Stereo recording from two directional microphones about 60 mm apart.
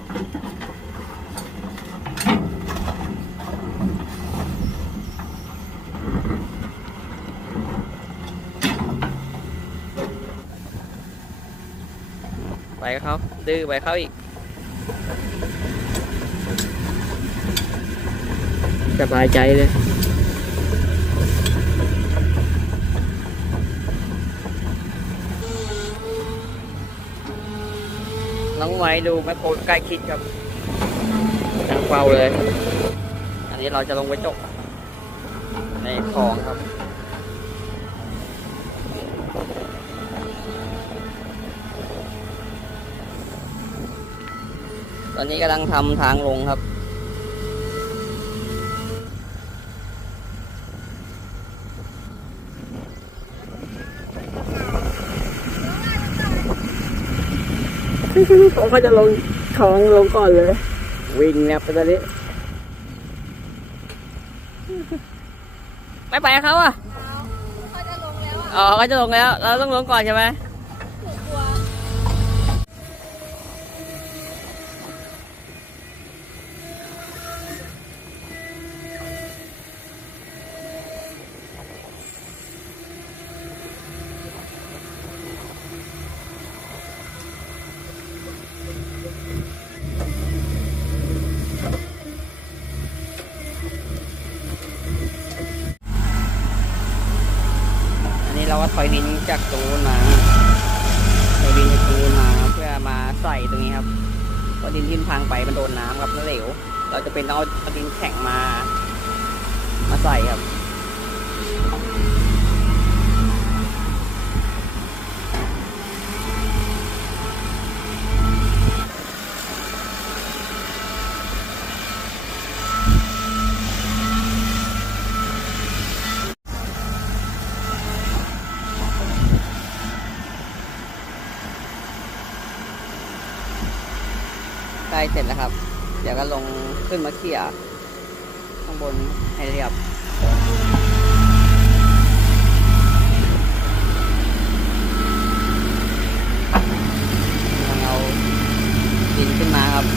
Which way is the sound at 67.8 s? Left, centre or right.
Right.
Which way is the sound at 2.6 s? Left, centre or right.
Centre.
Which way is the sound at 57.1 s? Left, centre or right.
Centre.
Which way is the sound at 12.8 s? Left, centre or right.
Centre.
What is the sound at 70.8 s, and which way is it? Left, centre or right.
Vehicle, right.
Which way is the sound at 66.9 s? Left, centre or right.
Right.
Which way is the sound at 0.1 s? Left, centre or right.
Centre.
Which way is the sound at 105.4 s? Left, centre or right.
Right.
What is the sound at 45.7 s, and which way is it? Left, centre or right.
Speech, right.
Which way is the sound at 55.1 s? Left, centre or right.
Right.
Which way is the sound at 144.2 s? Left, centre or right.
Right.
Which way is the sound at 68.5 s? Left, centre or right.
Centre.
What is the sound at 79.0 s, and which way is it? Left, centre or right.
Music, right.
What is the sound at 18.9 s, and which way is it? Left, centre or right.
Speech, centre.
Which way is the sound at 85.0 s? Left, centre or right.
Right.